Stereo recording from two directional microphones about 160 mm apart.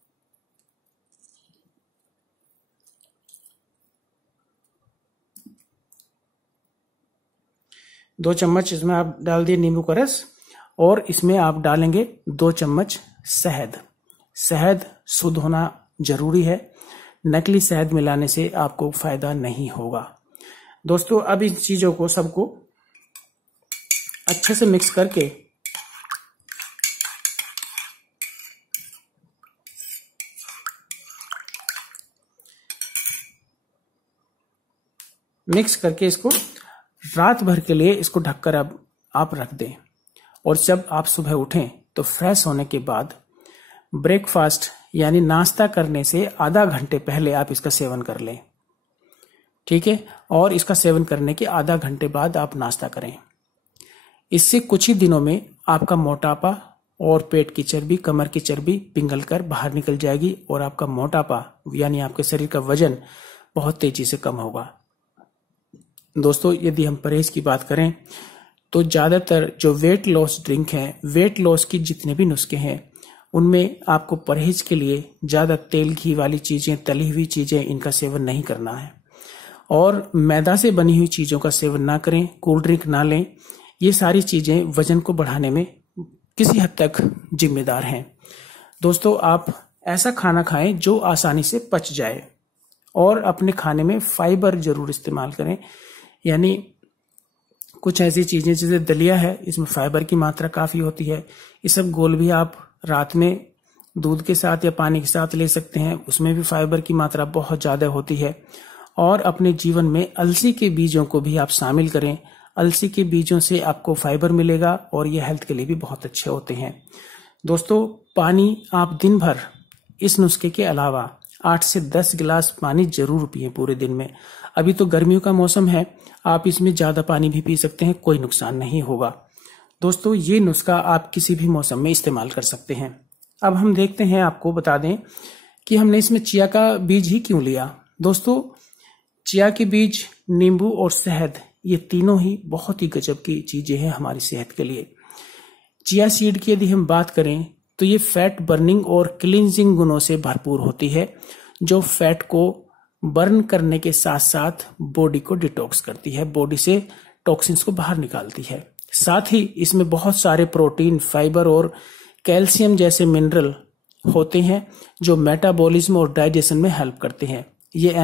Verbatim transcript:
दो चम्मच इसमें आप डाल दिए नींबू का रस, और इसमें आप डालेंगे दो चम्मच शहद। शहद शुद्ध होना जरूरी है, नकली शहद मिलाने से आपको फायदा नहीं होगा। दोस्तों अब इन चीजों को सबको अच्छे से मिक्स करके मिक्स करके इसको रात भर के लिए इसको ढककर अब आप रख दें, और जब आप सुबह उठें तो फ्रेश होने के बाद ब्रेकफास्ट यानी नाश्ता करने से आधा घंटे पहले आप इसका सेवन कर लें, ठीक है। और इसका सेवन करने के आधा घंटे बाद आप नाश्ता करें। इससे कुछ ही दिनों में आपका मोटापा और पेट की चर्बी, कमर की चर्बी पिघल कर बाहर निकल जाएगी, और आपका मोटापा यानी आपके शरीर का वजन बहुत तेजी से कम होगा। दोस्तों यदि हम परहेज की बात करें तो ज्यादातर जो वेट लॉस ड्रिंक है, वेट लॉस की जितने भी नुस्खे हैं, उनमें आपको परहेज के लिए ज्यादा तेल घी वाली चीजें, तली हुई चीजें, इनका सेवन नहीं करना है, और मैदा से बनी हुई चीजों का सेवन ना करें, कोल्ड ड्रिंक ना लें। ये सारी चीजें वजन को बढ़ाने में किसी हद तक जिम्मेदार हैं। दोस्तों आप ऐसा खाना खाएं जो आसानी से पच जाए, और अपने खाने में फाइबर जरूर इस्तेमाल करें, यानी कुछ ऐसी चीजें जैसे दलिया है, इसमें फाइबर की मात्रा काफी होती है। ये सब गोल भी आप रात में दूध के साथ या पानी के साथ ले सकते हैं, उसमें भी फाइबर की मात्रा बहुत ज्यादा होती है। और अपने जीवन में अलसी के बीजों को भी आप शामिल करें, अलसी के बीजों से आपको फाइबर मिलेगा, और ये हेल्थ के लिए भी बहुत अच्छे होते हैं। दोस्तों पानी आप दिन भर इस नुस्खे के अलावा आठ से दस गिलास पानी जरूर पिए पूरे दिन में। अभी तो गर्मियों का मौसम है, आप इसमें ज्यादा पानी भी पी सकते हैं, कोई नुकसान नहीं होगा। दोस्तों ये नुस्खा आप किसी भी मौसम में इस्तेमाल कर सकते हैं। अब हम देखते हैं, आपको बता दें कि हमने इसमें चिया का बीज ही क्यों लिया। दोस्तों चिया के बीज, नींबू और शहद, ये तीनों ही बहुत ही गजब की चीजें हैं हमारी सेहत के लिए। चिया सीड की यदि हम बात करें तो ये फैट बर्निंग और क्लींजिंग गुणों से भरपूर होती है, जो फैट को बर्न करने के साथ साथ बॉडी को डिटॉक्स करती है, बॉडी से टॉक्सिन्स को बाहर निकालती है। साथ ही इसमें बहुत सारे प्रोटीन, फाइबर और कैल्शियम जैसे मिनरल होते हैं, जो मेटाबॉलिज्म और डाइजेशन में हेल्प करते हैं। ये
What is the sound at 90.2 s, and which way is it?
Speech, 25° left (ahead or behind).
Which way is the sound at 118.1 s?
25° left (ahead or behind).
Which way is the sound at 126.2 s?
25° left (ahead or behind).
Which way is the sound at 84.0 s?
25° left (ahead or behind).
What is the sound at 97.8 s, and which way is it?
Speech, 15° left (ahead or behind).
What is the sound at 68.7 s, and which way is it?
Speech, 30° left (ahead or behind).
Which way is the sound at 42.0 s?
20° left (ahead or behind).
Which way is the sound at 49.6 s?
30° left (ahead or behind).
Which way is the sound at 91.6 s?
Centre (ahead or behind).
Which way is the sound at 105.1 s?
25° left (ahead or behind).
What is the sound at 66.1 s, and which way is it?
Speech, 25° left (ahead or behind).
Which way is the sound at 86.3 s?
55° left (ahead or behind).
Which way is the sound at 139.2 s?
Centre (ahead or behind).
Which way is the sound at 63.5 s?
30° left (ahead or behind).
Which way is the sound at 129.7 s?
25° right (ahead or behind).